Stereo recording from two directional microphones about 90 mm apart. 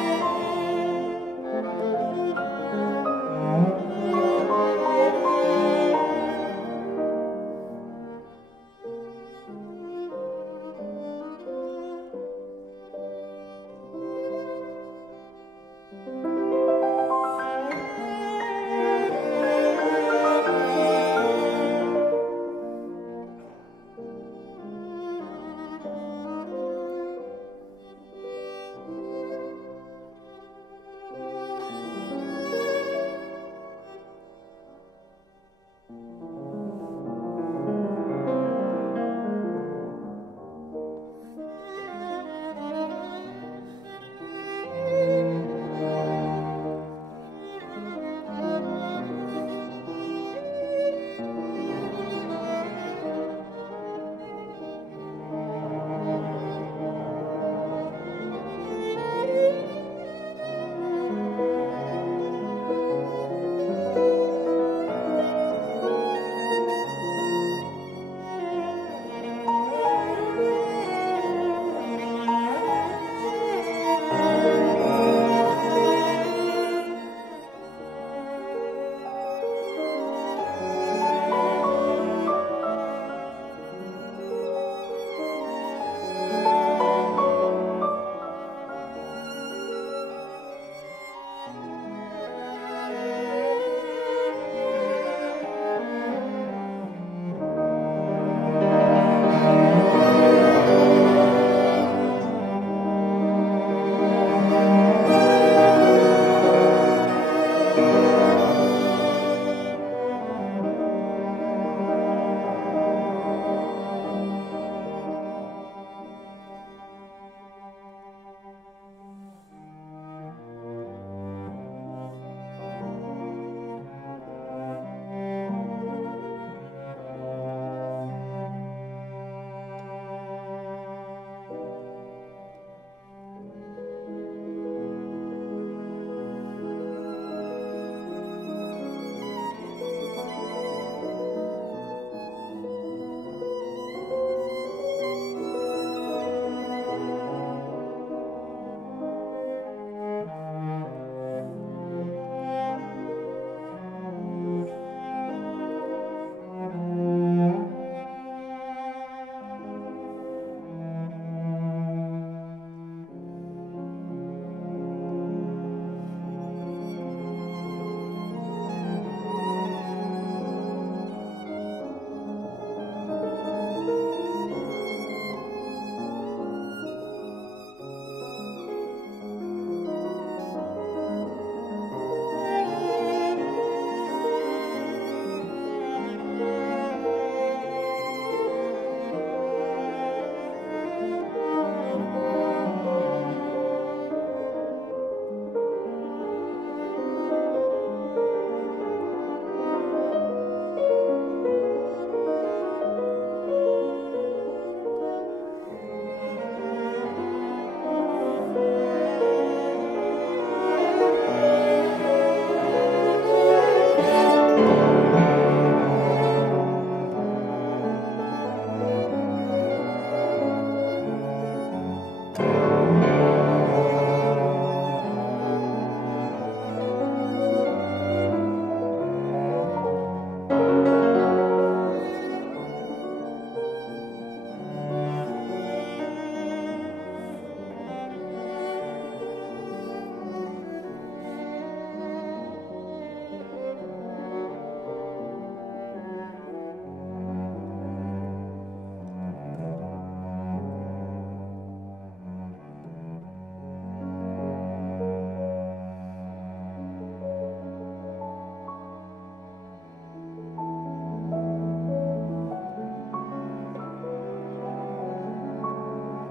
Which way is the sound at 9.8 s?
40° left (ahead or behind).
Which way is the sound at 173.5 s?
40° right (ahead or behind).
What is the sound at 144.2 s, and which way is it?
Violin, 40° right (ahead or behind).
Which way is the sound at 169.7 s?
5° left (ahead or behind).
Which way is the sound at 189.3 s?
10° left (ahead or behind).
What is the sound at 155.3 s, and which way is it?
Music, 5° left (ahead or behind).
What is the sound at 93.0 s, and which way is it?
Music, 5° left (ahead or behind).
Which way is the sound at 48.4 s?
40° right (ahead or behind).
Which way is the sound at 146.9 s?
Centre (ahead or behind).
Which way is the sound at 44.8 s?
40° right (ahead or behind).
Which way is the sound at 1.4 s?
50° left (ahead or behind).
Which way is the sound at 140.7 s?
40° right (ahead or behind).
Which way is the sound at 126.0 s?
55° left (ahead or behind).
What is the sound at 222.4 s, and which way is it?
Music, 10° left (ahead or behind).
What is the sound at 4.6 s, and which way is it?
Music, 50° left (ahead or behind).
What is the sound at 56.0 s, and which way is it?
Music, 45° right (ahead or behind).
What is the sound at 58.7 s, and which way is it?
Music, 40° right (ahead or behind).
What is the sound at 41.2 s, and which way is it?
Music, 40° right (ahead or behind).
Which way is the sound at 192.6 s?
55° left (ahead or behind).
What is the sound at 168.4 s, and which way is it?
Violin, 40° right (ahead or behind).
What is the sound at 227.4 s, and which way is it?
Violin, 40° right (ahead or behind).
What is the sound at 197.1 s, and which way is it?
Music, 50° left (ahead or behind).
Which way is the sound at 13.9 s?
50° left (ahead or behind).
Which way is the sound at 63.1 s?
40° right (ahead or behind).